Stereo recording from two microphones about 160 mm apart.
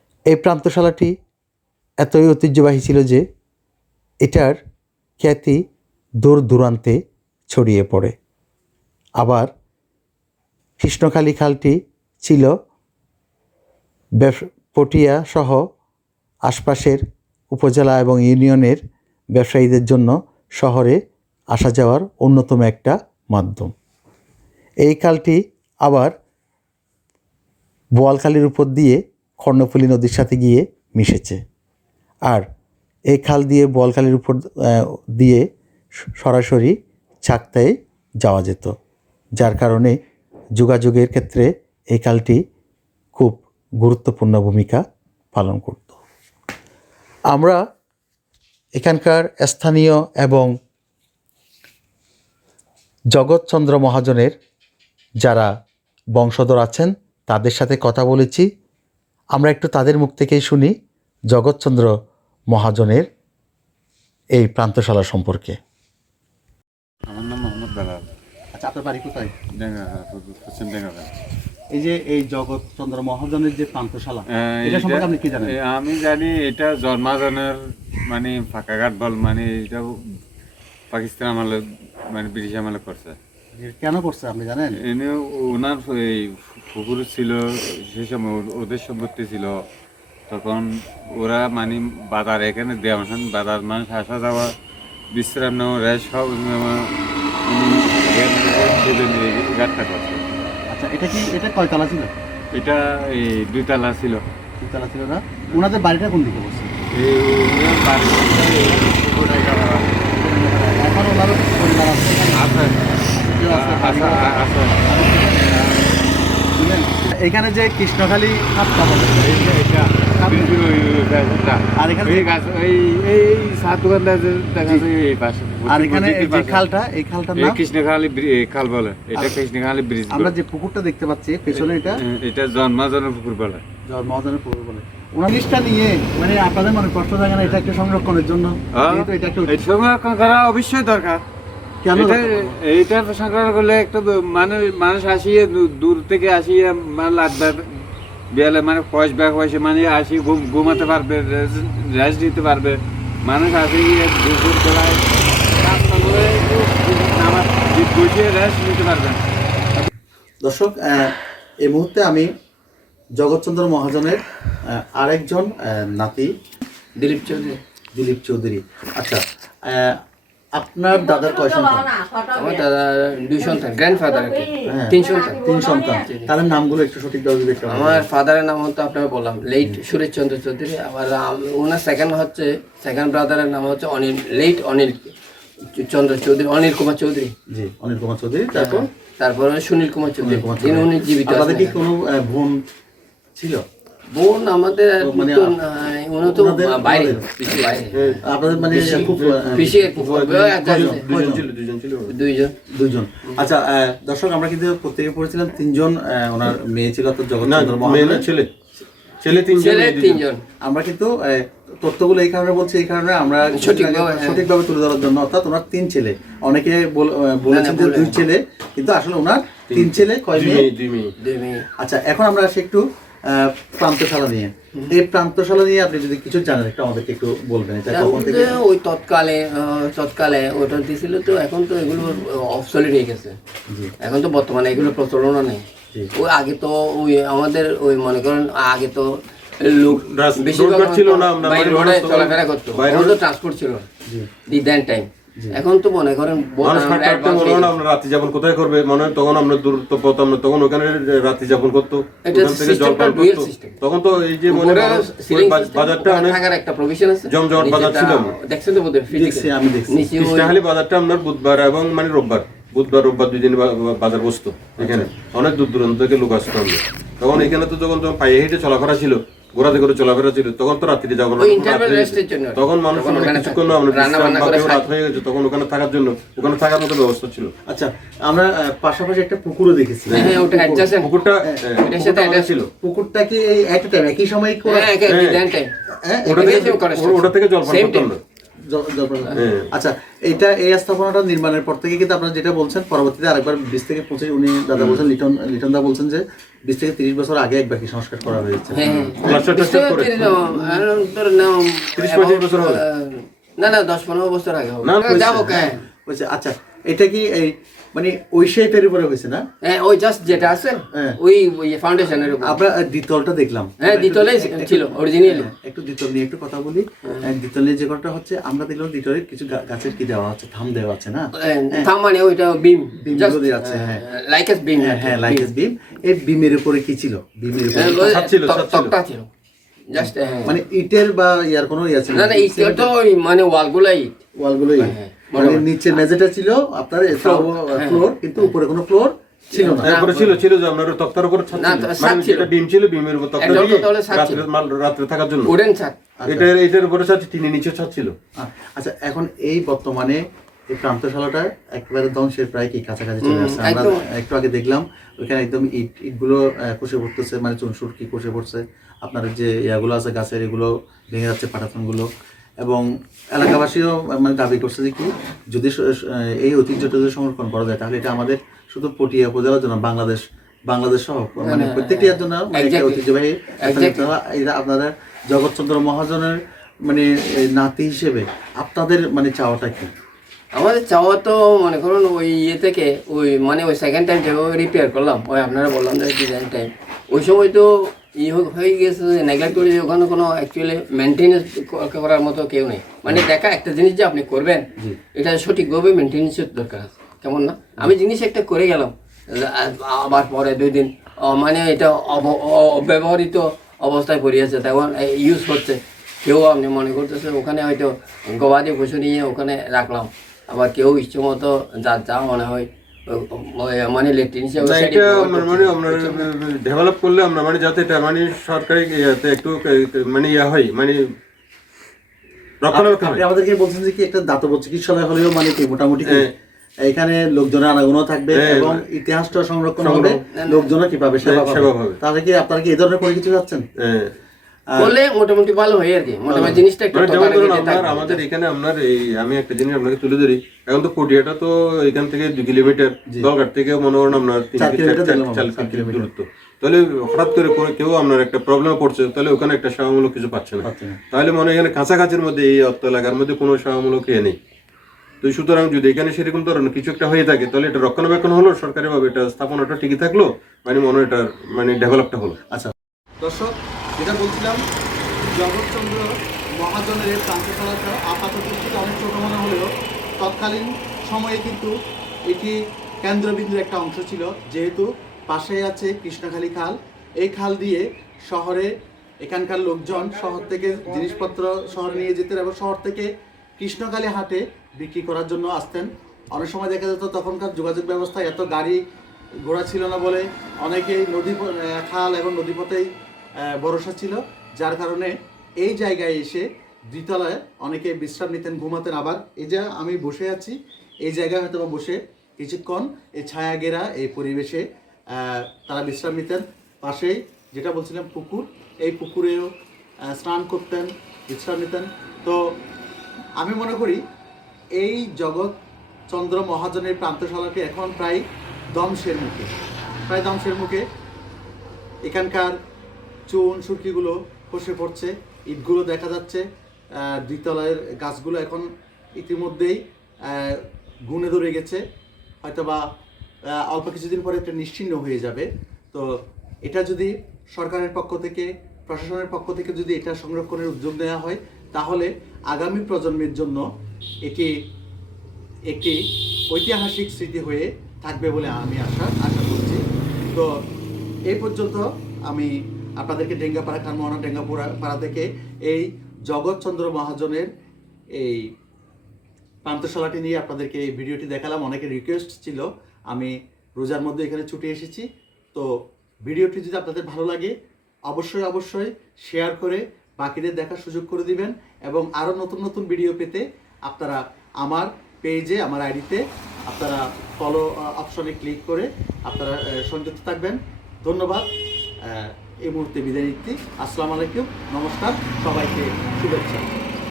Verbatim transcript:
এই প্রান্তশালাটি এতই ঐতিহ্যবাহী ছিল যে এটার খ্যাতি দূর দূরান্তে ছড়িয়ে পড়ে। আবার কৃষ্ণখালী খালটি ছিল পটিয়া সহ আশপাশের উপজেলা এবং ইউনিয়নের ব্যবসায়ীদের জন্য শহরে আসা যাওয়ার অন্যতম একটা মাধ্যম। এই খালটি আবার বোয়ালখালীর উপর দিয়ে কর্ণফুলী নদীর সাথে গিয়ে মিশেছে। আর এই খাল দিয়ে বোয়ালখালীর উপর দিয়ে সরাসরি চাকদায় যাওয়া যেত, যার কারণে যোগাযোগের ক্ষেত্রে এই খালটি খুব গুরুত্বপূর্ণ ভূমিকা পালন করত। আমরা এখানকার স্থানীয় এবং জগৎচন্দ্র মহাজনের যারা বংশধর আছেন তাদের সাথে কথা বলেছি। আমরা একটু তাদের মুখ থেকেই শুনি জগৎচন্দ্র মহাজনের এই প্রান্তশালা সম্পর্কে। আমার নাম মোহাম্মদ বেলাল। আচ্ছা, আপনার বাড়ি কোথায়? পশ্চিম ডেঙ্গাঘাট। এই যে এই জগৎচন্দ্র মহাজনের যে প্রান্তশালা, এটা সম্পর্কে আপনি কি জানেন? আমি জানি এটা জন্মাজনের মানে ফাঁকাঘাট বল, মানে এটা পাকিস্তান আমলে মানে ব্রিটিশ আমলে করছে। কেন করছে আপনি জানেন? এনে ওনার পুকুর ছিল, সেই সময় ওদের সম্পত্তি ছিল, তখন ওরা মানে বাজার এখানে দেওয়া বাজার মানুষ আসা যাওয়া বিশ্রাম নেওয়া রেস্ট সব ঘাটটা করছে। আচ্ছা, এটা কি এটা কয়তলা ছিল? এটা এই দুইতলা ছিল। দুইতলা ছিল না? ওনাদের বাড়িটা কোন দিকে বসছে? এই এখন ওনারও পরিবার আছে? এখানে যে কৃষ্ণখালী খাতটা বলে এটা, আর এখানে আর এখানে যে খালটা, এই খালটার নাম কৃষ্ণখালী খাল বলে। এটা কৃষ্ণখালী ব্রিজ। আমরা যে পুকুরটা দেখতে পাচ্ছি পেছনে, এটা এটা জন্মাজনের পুকুর বলে। জন্মাজনের পুকুর বলে। জিনিসটা নিয়ে মানে আপনাদের মনে কষ্ট থাকে না? এটা একটা সংরক্ষণের জন্য এটা একটা সংরক্ষণ করা অবশ্যই দরকার। এইটা সংরক্ষণ করলে একটা মানে মানুষ আসিয়ে দূর থেকে আসিয়ে মানে আড্ডা বিয়ালে মানে পয়স ব্যাগ পয়সা মানে আসি ঘুমাতে পারবে, রেস্ট দিতে পারবে। মানুষ আসে গিয়ে দুপুর বেলায় আমার বসিয়ে রেস্ট নিতে পারবেন। দর্শক, এই মুহূর্তে আমি জগৎচন্দ্র মহাজনের আরেকজন নাতি দিলীপ চৌধুরী দিলীপ চৌধুরী আচ্ছা আপনার দাদার কয় সন্তান? আমার দাদার দুই সন্তান, গ্র্যান্ডফাদার কি তিন সন্তান তিন সন্তান তাদের নামগুলো একটু সঠিকভাবে যদি একটু। আমার ফাদারের নাম হচ্ছে আপনাকে বললাম লেট সুরেশচন্দ্র চৌধুরী, আবার ওনার সেকেন্ড হচ্ছে সেকেন্ড ব্রাদারের নাম হচ্ছে অনিল লেট অনিল চন্দ্র চৌধুরী অনিল কুমার চৌধুরী জি অনিল কুমার চৌধুরী তারপর তারপর সুনীল কুমার চৌধুরী উনি জীবিত। তাদের কি কোনো বোন ছিল? বোন আমাদের মানে উনি তো বাইরে আপনাদের মানে পিসি দুইজন দুইজন আচ্ছা দর্শক আমরা কিন্তু প্রত্যেকে পড়েছিলাম তিনজন ওনার মেয়ে ছিল তো জগৎচন্দ্র মহাজন ছেলে ছেলে তিনজন তিনজন আমরা কিন্তু তথ্যগুলো এই কারণে বলছি এই কারণে আমরা সঠিকভাবে তুলে ধরার জন্য অর্থাৎ ওনার তিন ছেলে অনেকে বলেছেন যে দুই ছেলে কিন্তু আসলে ওনার তিন ছেলে কয় মেয়ে দুই মেয়ে। আচ্ছা এখন আমরা আসি একটু প্রান্তশালা নিয়ে। এই প্রান্তশালা নিয়ে আপনি যদি কিছু জানেন একটু আমাদেরকে একটু বলবেন। এটা কখন থেকে? ওই তৎকালে তৎকালে ওটা দিছিল তো এখন তো এগুলো অবসলিট হয়ে গেছে এখন তো বর্তমানে এগুলো প্রচলন নেই। ওই আগে তো ওই আমাদের ওই মনে করেন আগে তো লোক বেশিরভাগ ছিল না রোডে চলাফেরা করতো এখন তো ট্রান্সপোর্ট ছিল দি দ্যান টাইম এখন তো মনে করেন আমরা রাত্রি যাপন কোথায় করবে মনে হয় তখন আমরা দূরত্ব পথ আমরা তখন ওখানে রাত্রি যাপন করতো তখন তো এই যে মনে বাজারটা অনেক থাকার একটা প্রভিশন আছে জমজমাট বাজার ছিল দেখছেন তো বোধহয় ফিজিক্সে আমি দেখছি ইস্তাহালি বাজারটা আপনার বুধবার এবং মানে রোববার বুধবার রোববার দুই দিন বাজার বসতো এখানে অনেক দূর দূরান্ত থেকে লোক আসতো আমরা তখন এখানে তো যখন তখন পায়ে হেঁটে চলাফেরা ছিল ঘোরাতে করে চলাফেরা ছিল তখন তো রাত্রি যাবো তখন মানুষ কিছুক্ষণ রাত হয়ে গেছে তখন ওখানে থাকার জন্য ওখানে থাকার মতো ব্যবস্থা ছিল। আচ্ছা আমরা পাশাপাশি একটা পুকুরও দেখেছি পুকুরটা ছিল পুকুরটা কি একটা টাইম একই সময় ওটা থেকে জল পান করতাম না। আচ্ছা এটা এই স্থাপনাটা নির্মাণের পর থেকে কিন্তু আপনারা যেটা বলছেন পরবর্তীতে আরেকবার বিশ থেকে পঁচিশ উনি দাদা বলছেন লিটন লিটন দা বলছেন যে বিশ থেকে তিরিশ বছর আগে একবার কি সংস্কার করা হয়েছে না না দশ পনেরো বছর আগে হবে না যাবো কেন বলছে আচ্ছা এটা কি এই মানে ওই শেপের উপরে হয়েছে না হ্যাঁ ওই জাস্ট যেটা আছে ওই ওই ফাউন্ডেশনের উপর আমরা দ্বিতলটা দেখলাম হ্যাঁ দ্বিতলে ছিল অরিজিনালি একটু দ্বিতল নিয়ে একটু কথা বলি দ্বিতলের যে ঘরটা হচ্ছে আমরা দেখলাম দ্বিতলে কিছু গাছের কি দেওয়া আছে থাম দেওয়া আছে না থাম মানে ওইটা বিম জাস্ট দেওয়া আছে হ্যাঁ লাইক এস বিম হ্যাঁ লাইক এস বিম এই বিমের উপরে কি ছিল বিমের উপরে ছাদ ছিল তক্তা ছিল জাস্ট মানে ইটের বা ইয়ার কোনো ইয়া ছিল না না ইট তো মানে ওয়ালগুলাই ওয়ালগুলাই মানে নিচে মেঝেটা ছিল আপনার ফ্লোর কিন্তু উপরে কোনো ফ্লোর ছিল না তারপরে ছিল ছিল যে আপনার তক্তার উপর ছাদ ছিল মানে যেটা বিম ছিল বিমের উপর তক্তা দিয়ে রাতে মাল রাতে থাকার জন্য উডেন ছাদ এটা এটার উপরে ছাদ টিনের নিচে ছাদ ছিল আচ্ছা এখন এই বর্তমানে এই প্রান্তশালাটা একেবারে ধ্বংসের প্রায় কি কাছাকাছি চলে আসছে আমরা একটু আগে দেখলাম ওখানে একদম ইট ইটগুলো খসে পড়তেছে মানে চুনসুর কি খসে পড়ছে আপনার যে ইয়াগুলো আছে গাছের এগুলো ভেঙে যাচ্ছে পাটাতনগুলো এবং এলাকাবাসীও মানে দাবি করছে যে কি যদি এই ঐতিহ্যটা যদি সংরক্ষণ করা যায় তাহলে এটা আমাদের শুধু পটিয়া উপজেলার জন্য বাংলাদেশ বাংলাদেশ সহ মানে প্রত্যেকটির জন্য ঐতিহ্যবাহী এটা আপনারা জগৎচন্দ্র মহাজনের মানে নাতি হিসেবে আপনাদের মানে চাওয়াটা কি আমাদের চাওয়া তো মনে করুন ওই ইয়ে থেকে ওই মানে ওই সেকেন্ড টাইম যেভাবে রিপেয়ার করলাম ওই আপনারা বললাম যে ডিজাইন টাইম ওই সময় তো ই হয়ে গেছে নেগলেক্ট করে ওখানে কোনো অ্যাকচুয়ালি মেনটেন্যান্স করার মতো কেউ নেই মানে দেখা একটা জিনিস যে আপনি করবেন এটা সঠিকভাবে মেনটেন্যান্সের দরকার আছে কেমন না আমি জিনিস একটা করে গেলাম আবার পরে দুই দিন মানে এটা অব্যবহৃত অবস্থায় পড়িয়েছে তখন ইউজ হচ্ছে কেউ আপনি মনে করতেছে ওখানে হয়তো গবাদি পশু নিয়ে ওখানে রাখলাম আবার কেউ ইচ্ছে মতো যা যা মনে হয় মানে লেট্রিন হিসেবে এটা মানে আমরা ডেভেলপ করলে আমরা মানে যাতে এটা মানে সরকারি ইয়াতে একটু মানে ইয়া হয় মানে রক্ষণাবেক্ষণ আপনি আমাদেরকে বলছেন যে কি একটা দাতব্য চিকিৎসালয় হলেও মানে কি মোটামুটি এখানে লোকজনের আনাগোনা থাকবে এবং ইতিহাসটা সংরক্ষণ হবে লোকজনের কিভাবে সেবা পাবে তাহলে কি আপনারা কি এই ধরনের কোনো কিছু যাচ্ছেন বলে মোটামুটি ভালো হয়ে আর কি মোটামুটি জিনিসটা একটু আমাদের এখানে আপনার এই আমি একটা জিনিস আপনাকে তুলে ধরি এখন তো পটিয়াটা তো এখান থেকে দুই কিলোমিটার দলঘাট থেকে মনে করেন আপনার তিন কিলোমিটার দূরত্ব তাহলে হঠাৎ করে কেউ আপনার একটা প্রবলেমে পড়ছে তাহলে ওখানে একটা সেবামূলক কিছু পাচ্ছে না তাহলে মনে হয় এখানে কাছাকাছির মধ্যে এই অর্থ এলাকার মধ্যে কোনো সেবামূলক ইয়ে নেই তো সুতরাং যদি এখানে সেরকম ধরনের কিছু একটা হয়ে থাকে তাহলে এটা রক্ষণাবেক্ষণ হলো সরকারিভাবে এটা স্থাপনাটা ঠিকই থাকলো মানে মনে হয় এটার মানে ডেভেলপটা হলো আচ্ছা দর্শক যেটা বলছিলাম জগৎচন্দ্র মহাজনের এই প্রান্তশালাটা আপাতত অনেক ছোটো মনে হলেও তৎকালীন সময়ে কিন্তু এটি কেন্দ্রবিন্দুর একটা অংশ ছিল যেহেতু পাশে আছে কৃষ্ণখালী খাল এই খাল দিয়ে শহরে এখানকার লোকজন শহর থেকে জিনিসপত্র শহরে নিয়ে যেতেন এবং শহর থেকে কৃষ্ণখালী হাটে বিক্রি করার জন্য আসতেন অনেক সময় দেখা যেত তখনকার যোগাযোগ ব্যবস্থা এত গাড়ি ঘোড়া ছিল না বলে অনেকেই নদী খাল এবং নদীপথেই ভরসা ছিল যার কারণে এই জায়গায় এসে দ্বিতলায় অনেকে বিশ্রাম নিতেন ঘুমাতেন আবার এই যে আমি বসে আছি এই জায়গায় হয়তো বসে কিছুক্ষণ এই ছায়া ঘেরা এই পরিবেশে তারা বিশ্রাম নিতেন পাশেই যেটা বলছিলাম পুকুর এই পুকুরেও স্নান করতেন বিশ্রাম নিতেন তো আমি মনে করি এই জগৎচন্দ্র মহাজনের প্রান্তশালাটি এখন প্রায় ধ্বংসের মুখে প্রায় ধ্বংসের মুখে এখানকার চুন সুরকিগুলো খসে পড়ছে ইটগুলো দেখা যাচ্ছে দ্বিতলের গাছগুলো এখন ইতিমধ্যেই গুনে ধরে গেছে হয়তোবা অল্প কিছুদিন পরে এটা নিশ্চিহ্ন হয়ে যাবে তো এটা যদি সরকারের পক্ষ থেকে প্রশাসনের পক্ষ থেকে যদি এটা সংরক্ষণের উদ্যোগ নেওয়া হয় তাহলে আগামী প্রজন্মের জন্য এটি একটি ঐতিহাসিক স্মৃতি হয়ে থাকবে বলে আমি আশা আশা করছি তো এই পর্যন্ত আমি আপনাদেরকে ডেঙ্গাপাড়া খানমোহনা ডেঙ্গাপাড়া পাড়া থেকে এই জগৎচন্দ্র মহাজনের এই প্রান্তশালাটি নিয়ে আপনাদেরকে এই ভিডিওটি দেখালাম অনেকের রিকোয়েস্ট ছিল আমি রোজার মধ্যে এখানে ছুটে এসেছি তো ভিডিওটি যদি আপনাদের ভালো লাগে অবশ্যই অবশ্যই শেয়ার করে বাকিদের দেখার সুযোগ করে দিবেন এবং আরও নতুন নতুন ভিডিও পেতে আপনারা আমার পেজে আমার আইডিতে আপনারা ফলো অপশনে ক্লিক করে আপনারা সংযুক্ত থাকবেন ধন্যবাদ এই মুহূর্তে বিদায় নিচ্ছি আসসালামু আলাইকুম নমস্কার সবাইকে শুভেচ্ছা।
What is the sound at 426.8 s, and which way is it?
Speech, 15° left (ahead or behind).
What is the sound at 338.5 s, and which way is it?
Speech, 10° left (ahead or behind).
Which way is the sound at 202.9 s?
15° left (ahead or behind).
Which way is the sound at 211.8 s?
10° left (ahead or behind).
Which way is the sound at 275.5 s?
15° right (ahead or behind).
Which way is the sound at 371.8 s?
10° left (ahead or behind).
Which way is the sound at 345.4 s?
Centre (ahead or behind).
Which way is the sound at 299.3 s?
15° right (ahead or behind).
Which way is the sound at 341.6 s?
Centre (ahead or behind).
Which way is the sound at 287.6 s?
Centre (ahead or behind).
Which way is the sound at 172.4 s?
Centre (ahead or behind).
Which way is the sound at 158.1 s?
Centre (ahead or behind).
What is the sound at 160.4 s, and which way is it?
Speech, 20° left (ahead or behind).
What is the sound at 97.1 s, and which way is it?
Vehicle, 30° left (ahead or behind).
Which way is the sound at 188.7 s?
Centre (ahead or behind).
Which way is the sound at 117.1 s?
15° left (ahead or behind).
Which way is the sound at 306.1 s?
15° left (ahead or behind).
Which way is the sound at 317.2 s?
10° left (ahead or behind).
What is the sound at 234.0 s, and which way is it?
Speech, centre (ahead or behind).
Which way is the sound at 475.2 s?
Centre (ahead or behind).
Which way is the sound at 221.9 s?
15° left (ahead or behind).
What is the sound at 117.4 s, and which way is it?
Speech, 15° left (ahead or behind).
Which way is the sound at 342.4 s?
20° right (ahead or behind).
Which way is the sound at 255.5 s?
20° right (ahead or behind).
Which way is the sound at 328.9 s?
Centre (ahead or behind).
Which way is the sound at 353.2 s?
Centre (ahead or behind).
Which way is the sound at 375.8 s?
10° left (ahead or behind).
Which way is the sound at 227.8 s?
Centre (ahead or behind).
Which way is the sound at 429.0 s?
10° left (ahead or behind).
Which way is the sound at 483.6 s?
Centre (ahead or behind).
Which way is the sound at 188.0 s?
10° left (ahead or behind).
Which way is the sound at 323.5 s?
15° left (ahead or behind).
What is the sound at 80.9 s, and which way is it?
A man's voice, centre (ahead or behind).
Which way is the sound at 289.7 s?
15° left (ahead or behind).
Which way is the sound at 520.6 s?
5° left (ahead or behind).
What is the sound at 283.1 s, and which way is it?
Speech, 15° left (ahead or behind).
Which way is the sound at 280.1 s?
Centre (ahead or behind).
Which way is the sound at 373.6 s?
Centre (ahead or behind).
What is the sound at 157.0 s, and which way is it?
Vehicle, centre (ahead or behind).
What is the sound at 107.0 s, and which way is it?
Speech, 25° left (ahead or behind).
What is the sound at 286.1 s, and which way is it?
Speech, 15° left (ahead or behind).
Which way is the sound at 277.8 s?
15° left (ahead or behind).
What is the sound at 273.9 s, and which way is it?
A man's voice, centre (ahead or behind).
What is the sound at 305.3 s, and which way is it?
Speech, centre (ahead or behind).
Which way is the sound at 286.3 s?
Centre (ahead or behind).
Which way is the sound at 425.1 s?
Centre (ahead or behind).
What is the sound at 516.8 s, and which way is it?
Speech, 5° left (ahead or behind).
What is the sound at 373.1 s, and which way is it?
Speech, 10° left (ahead or behind).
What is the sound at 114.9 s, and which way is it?
Vehicle, 60° left (ahead or behind).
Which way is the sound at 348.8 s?
10° left (ahead or behind).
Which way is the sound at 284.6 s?
Centre (ahead or behind).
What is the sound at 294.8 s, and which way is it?
Speech, 10° left (ahead or behind).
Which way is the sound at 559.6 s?
Centre (ahead or behind).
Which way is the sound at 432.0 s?
10° left (ahead or behind).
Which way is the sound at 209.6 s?
Centre (ahead or behind).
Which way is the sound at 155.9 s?
40° left (ahead or behind).